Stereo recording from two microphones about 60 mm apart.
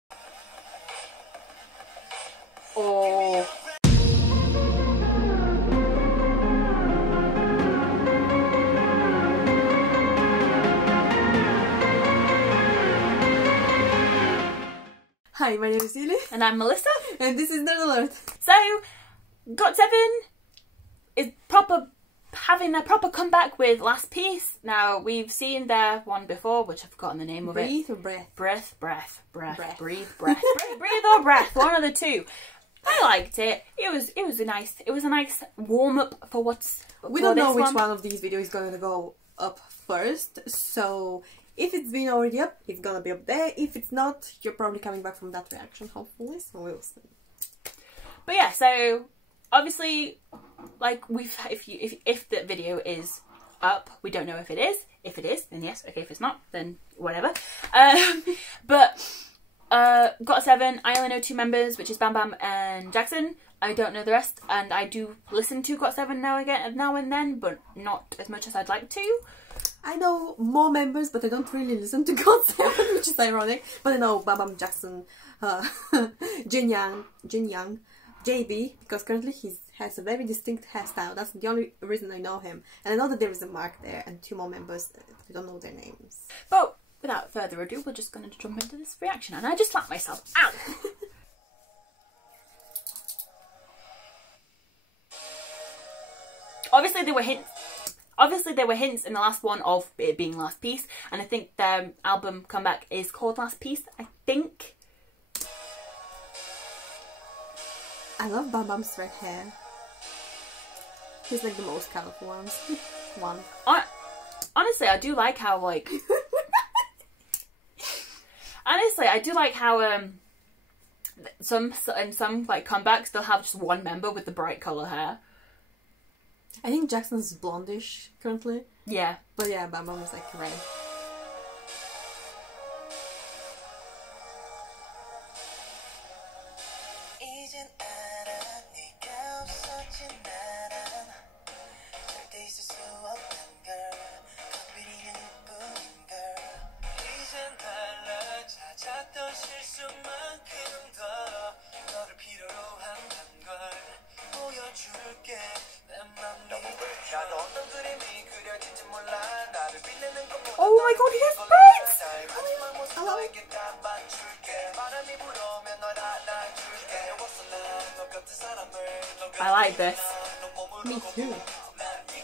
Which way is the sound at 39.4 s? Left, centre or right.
Right.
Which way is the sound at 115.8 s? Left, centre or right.
Right.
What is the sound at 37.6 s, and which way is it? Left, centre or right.
Speech, right.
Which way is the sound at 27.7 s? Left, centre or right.
Right.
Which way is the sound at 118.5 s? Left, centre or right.
Left.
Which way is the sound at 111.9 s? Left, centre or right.
Right.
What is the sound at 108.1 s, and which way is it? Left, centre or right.
Speech, right.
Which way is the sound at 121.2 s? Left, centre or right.
Left.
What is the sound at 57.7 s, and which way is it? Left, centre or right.
Speech, left.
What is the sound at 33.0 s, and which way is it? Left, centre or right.
A woman's voice, centre.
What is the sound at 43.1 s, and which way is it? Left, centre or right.
Speech, right.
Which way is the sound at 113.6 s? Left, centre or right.
Left.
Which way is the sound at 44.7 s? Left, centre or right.
Right.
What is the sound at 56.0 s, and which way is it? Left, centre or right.
Speech, left.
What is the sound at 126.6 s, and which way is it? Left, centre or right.
Speech, right.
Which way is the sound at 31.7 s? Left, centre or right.
Left.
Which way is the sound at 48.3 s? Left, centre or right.
Left.